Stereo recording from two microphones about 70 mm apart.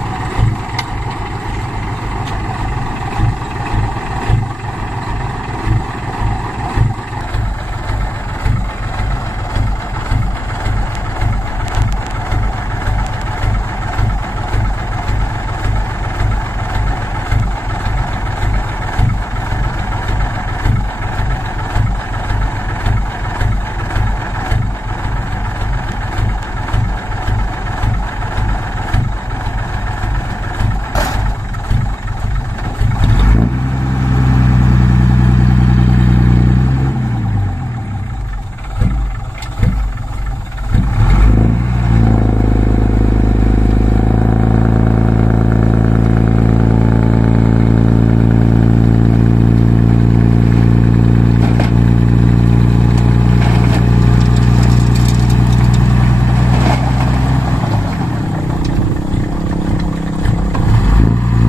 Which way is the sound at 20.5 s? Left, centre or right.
Left.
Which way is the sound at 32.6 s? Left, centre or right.
Left.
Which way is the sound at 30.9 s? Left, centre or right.
Left.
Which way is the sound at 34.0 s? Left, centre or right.
Left.